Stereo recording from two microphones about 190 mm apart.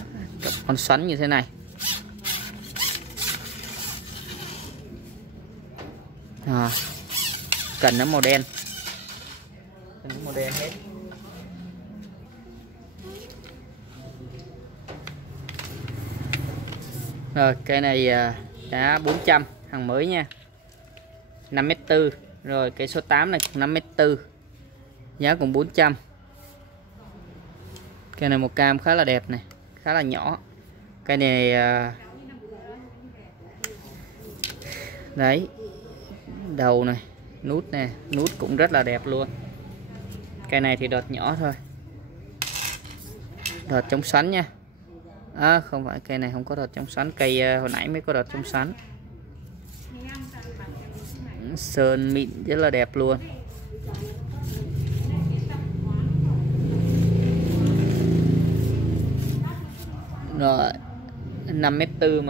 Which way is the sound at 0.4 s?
60° right (ahead or behind).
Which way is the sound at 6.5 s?
55° right (ahead or behind).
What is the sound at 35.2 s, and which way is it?
Speech, 55° right (ahead or behind).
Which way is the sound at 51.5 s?
55° right (ahead or behind).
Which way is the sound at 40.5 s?
60° right (ahead or behind).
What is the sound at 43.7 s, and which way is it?
Speech, 55° right (ahead or behind).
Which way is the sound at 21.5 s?
60° right (ahead or behind).